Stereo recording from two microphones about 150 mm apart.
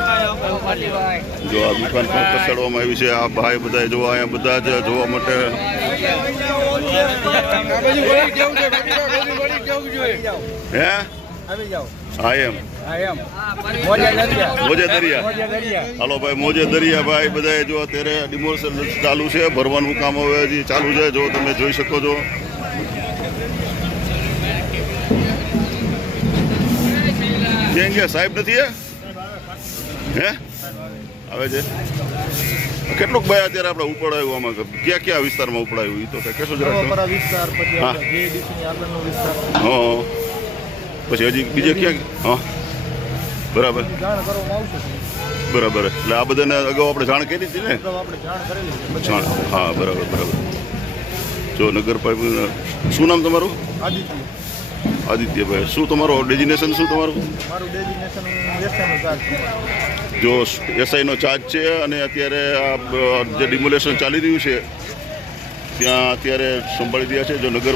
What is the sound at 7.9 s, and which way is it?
Speech, 70° right (ahead or behind).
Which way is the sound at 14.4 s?
30° right (ahead or behind).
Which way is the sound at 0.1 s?
25° left (ahead or behind).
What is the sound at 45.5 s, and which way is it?
Speech, 10° right (ahead or behind).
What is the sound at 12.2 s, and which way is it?
Speech, 15° right (ahead or behind).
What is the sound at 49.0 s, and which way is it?
Speech, 10° right (ahead or behind).